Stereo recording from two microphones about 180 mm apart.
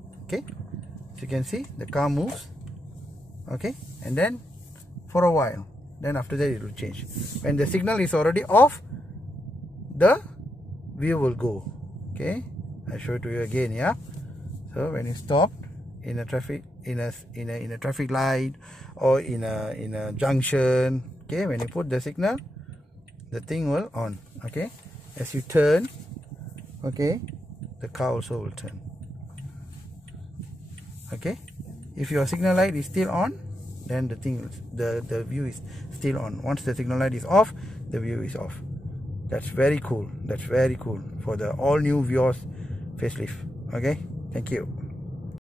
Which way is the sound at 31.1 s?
Centre (ahead or behind).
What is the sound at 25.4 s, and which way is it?
Speech, 10° right (ahead or behind).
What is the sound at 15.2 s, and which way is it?
Speech, 25° left (ahead or behind).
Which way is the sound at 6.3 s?
Centre (ahead or behind).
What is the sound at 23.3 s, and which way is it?
Speech, centre (ahead or behind).